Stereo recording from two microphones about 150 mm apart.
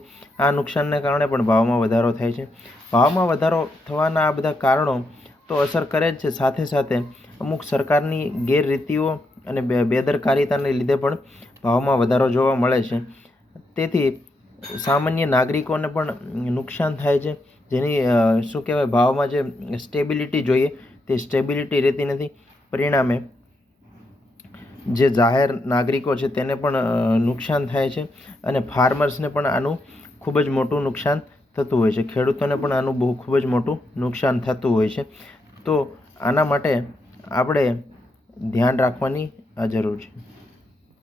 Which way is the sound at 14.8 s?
25° left (ahead or behind).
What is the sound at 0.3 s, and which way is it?
Speech, 10° left (ahead or behind).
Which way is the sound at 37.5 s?
5° left (ahead or behind).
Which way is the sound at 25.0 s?
30° left (ahead or behind).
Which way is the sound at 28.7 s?
25° left (ahead or behind).